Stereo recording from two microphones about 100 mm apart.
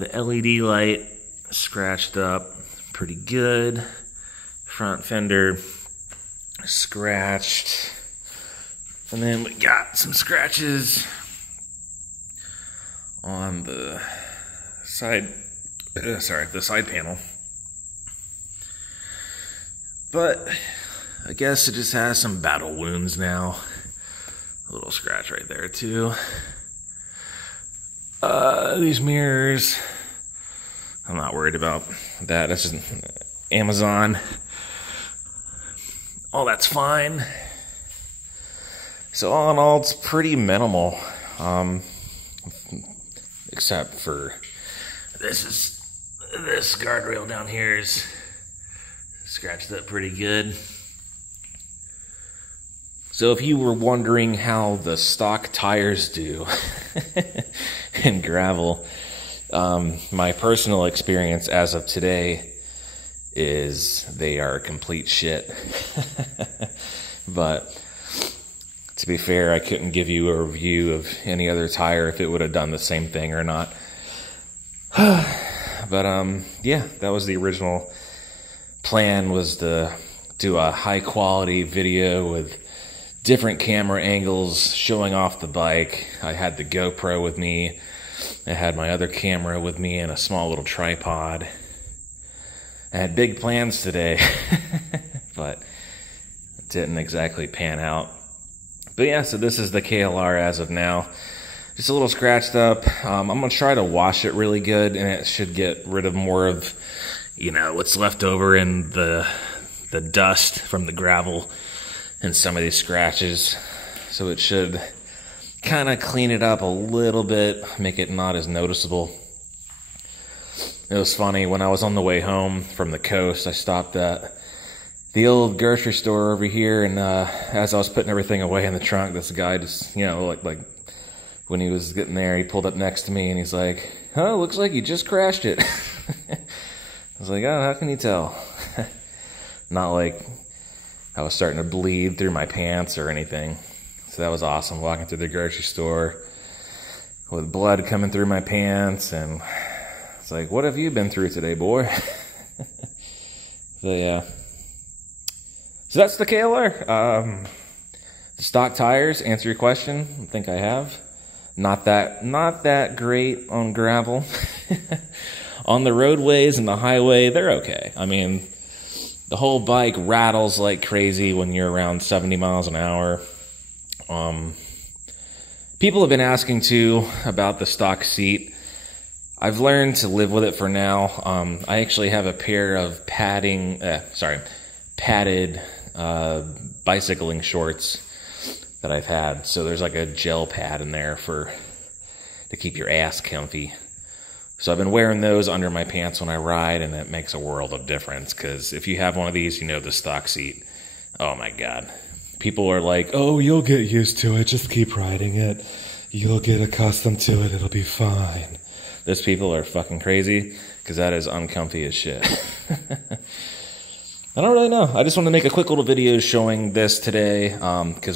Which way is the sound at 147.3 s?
35° right (ahead or behind).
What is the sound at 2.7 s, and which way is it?
Cricket, 30° right (ahead or behind).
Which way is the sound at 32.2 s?
45° right (ahead or behind).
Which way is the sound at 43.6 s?
55° right (ahead or behind).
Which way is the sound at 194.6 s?
30° right (ahead or behind).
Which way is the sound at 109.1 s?
60° right (ahead or behind).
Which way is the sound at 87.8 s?
45° right (ahead or behind).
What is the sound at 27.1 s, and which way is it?
Cricket, 35° right (ahead or behind).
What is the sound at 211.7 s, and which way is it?
Speech, 55° right (ahead or behind).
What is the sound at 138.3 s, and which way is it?
Cricket, 50° right (ahead or behind).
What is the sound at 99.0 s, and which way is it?
Speech, 25° right (ahead or behind).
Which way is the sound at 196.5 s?
30° right (ahead or behind).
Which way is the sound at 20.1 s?
35° right (ahead or behind).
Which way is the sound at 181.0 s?
60° right (ahead or behind).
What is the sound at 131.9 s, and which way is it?
Speech, 35° right (ahead or behind).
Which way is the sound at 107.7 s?
50° right (ahead or behind).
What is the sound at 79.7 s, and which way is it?
Cricket, 40° right (ahead or behind).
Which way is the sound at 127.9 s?
35° right (ahead or behind).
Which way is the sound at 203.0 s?
80° right.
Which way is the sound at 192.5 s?
40° right (ahead or behind).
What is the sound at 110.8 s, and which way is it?
Speech, 60° right (ahead or behind).